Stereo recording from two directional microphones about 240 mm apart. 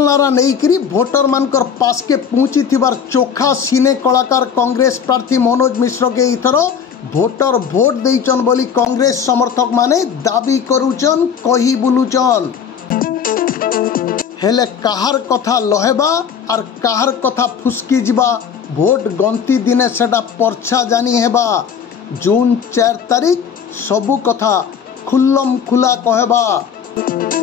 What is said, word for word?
नारा नहीं भोटर मानकर पास के पहुंची थिबार चोखा सिने कलाकार कांग्रेस प्रार्थी मनोज मिश्र के इथर भोटर भोट देइचन बोली कांग्रेस समर्थक माने दाबी करूचन कही बुलुचन हेले काहार कथा लहेबा और काहार कथा फुसकी जिबा भोट गंती दिने सेटा परछा जानी हेबा। जून चार तारीख सबु कथा खुल्लम खुला कहबा।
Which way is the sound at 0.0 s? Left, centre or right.
Centre.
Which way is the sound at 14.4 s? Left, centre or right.
Centre.